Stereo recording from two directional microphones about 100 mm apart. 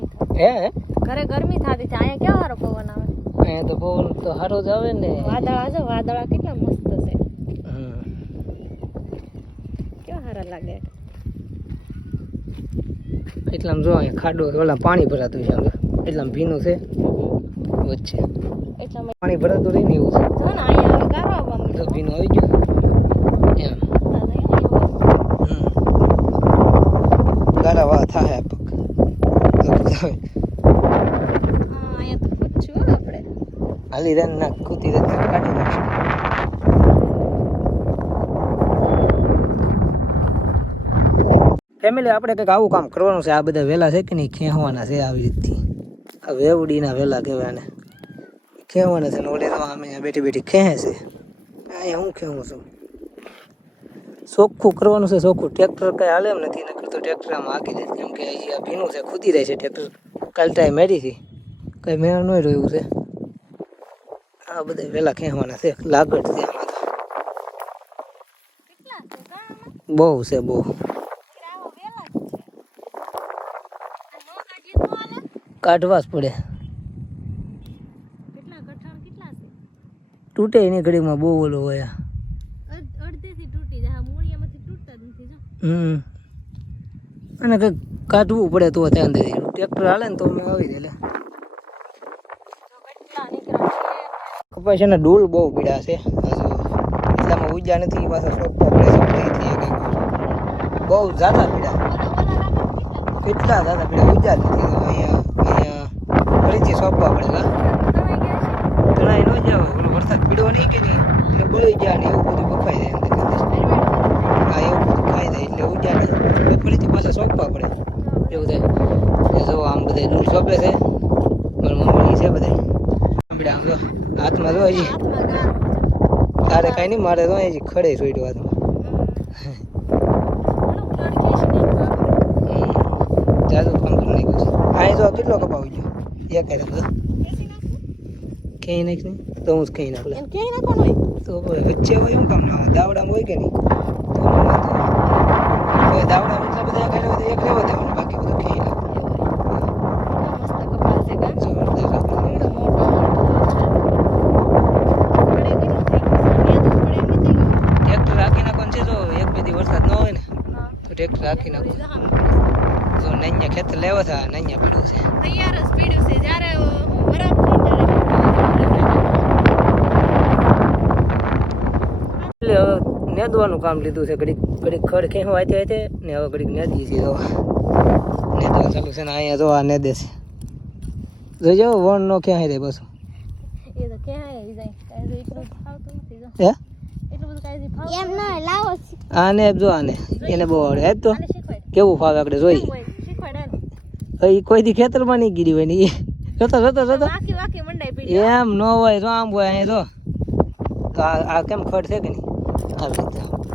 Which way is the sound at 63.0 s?
10° right (ahead or behind).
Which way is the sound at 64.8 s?
5° left (ahead or behind).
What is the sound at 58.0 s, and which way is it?
Speech, centre (ahead or behind).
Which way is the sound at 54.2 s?
35° right (ahead or behind).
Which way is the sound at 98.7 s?
Centre (ahead or behind).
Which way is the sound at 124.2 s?
Centre (ahead or behind).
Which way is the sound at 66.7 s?
Centre (ahead or behind).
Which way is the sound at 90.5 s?
35° left (ahead or behind).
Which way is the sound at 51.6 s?
15° right (ahead or behind).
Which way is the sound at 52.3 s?
25° right (ahead or behind).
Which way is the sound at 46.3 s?
30° right (ahead or behind).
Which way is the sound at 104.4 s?
35° right (ahead or behind).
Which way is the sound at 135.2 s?
40° right (ahead or behind).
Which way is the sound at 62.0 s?
25° left (ahead or behind).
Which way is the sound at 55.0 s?
50° right (ahead or behind).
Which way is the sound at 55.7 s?
15° left (ahead or behind).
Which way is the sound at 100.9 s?
Centre (ahead or behind).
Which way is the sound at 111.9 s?
35° right (ahead or behind).